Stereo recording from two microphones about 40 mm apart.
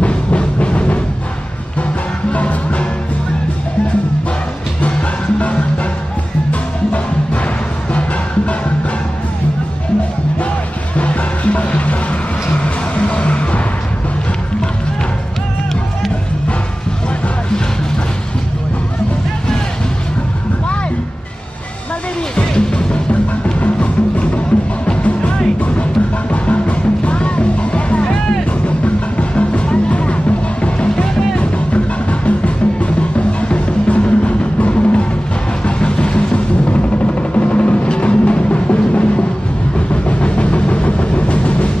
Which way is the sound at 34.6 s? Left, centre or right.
Left.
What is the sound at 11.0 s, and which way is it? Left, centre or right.
Music, left.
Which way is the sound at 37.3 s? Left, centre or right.
Left.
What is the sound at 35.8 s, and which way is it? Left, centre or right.
Vehicle, left.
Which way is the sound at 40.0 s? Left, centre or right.
Left.